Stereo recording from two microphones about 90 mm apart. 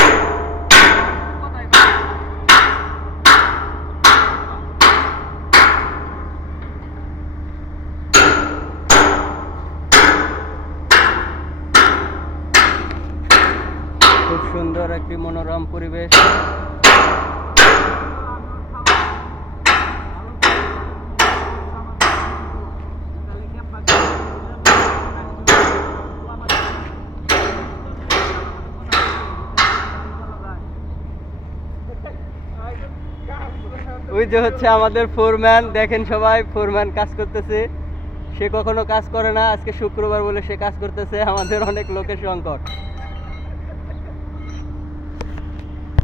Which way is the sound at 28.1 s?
40° left (ahead or behind).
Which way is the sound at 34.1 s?
5° right (ahead or behind).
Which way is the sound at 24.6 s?
40° left (ahead or behind).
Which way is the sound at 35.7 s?
15° left (ahead or behind).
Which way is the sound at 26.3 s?
55° left (ahead or behind).